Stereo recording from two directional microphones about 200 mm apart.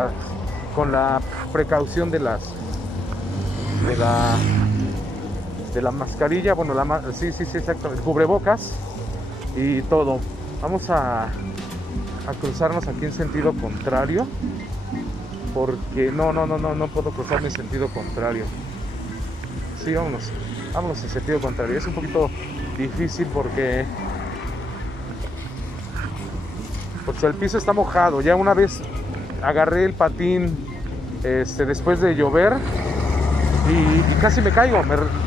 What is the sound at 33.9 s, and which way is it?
Speech, 20° right (ahead or behind).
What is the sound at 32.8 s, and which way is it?
Vehicle, 5° left (ahead or behind).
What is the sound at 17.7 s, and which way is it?
Speech, 15° right (ahead or behind).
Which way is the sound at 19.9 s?
25° right (ahead or behind).